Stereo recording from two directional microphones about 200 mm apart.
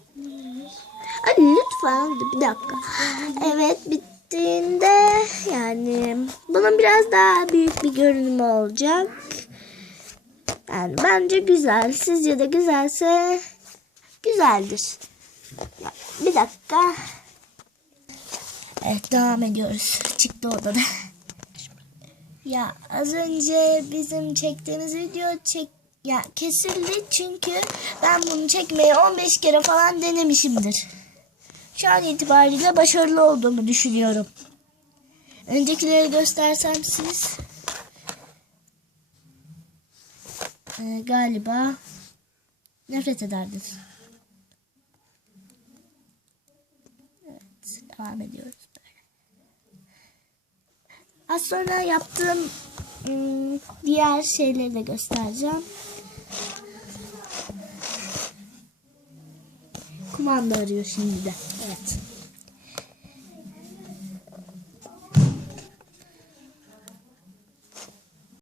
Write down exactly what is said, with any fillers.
Ay, lütfen bir dakika. Evet, bittiğinde yani bunun biraz daha büyük bir görünümü olacak. Yani bence güzel. Sizce de güzelse güzeldir. Bir dakika. Evet, devam ediyoruz. Çıktı odada. Ya az önce bizim çektiğimiz video çek ya kesildi çünkü ben bunu çekmeyi on beş kere falan denemişimdir. Şu an itibariyle başarılı olduğumu düşünüyorum. Öncekileri göstersem siz ee, galiba nefret ederdiniz. Evet, devam ediyoruz böyle. Az sonra yaptığım ım, diğer şeyleri de göstereceğim. Kumanda arıyor şimdi de. Evet.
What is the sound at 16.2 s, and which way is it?
Speech, 10° left (ahead or behind).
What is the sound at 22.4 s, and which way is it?
A child's voice, 45° right (ahead or behind).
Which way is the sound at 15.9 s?
10° left (ahead or behind).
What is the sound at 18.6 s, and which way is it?
Speech, 40° right (ahead or behind).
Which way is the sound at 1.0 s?
5° left (ahead or behind).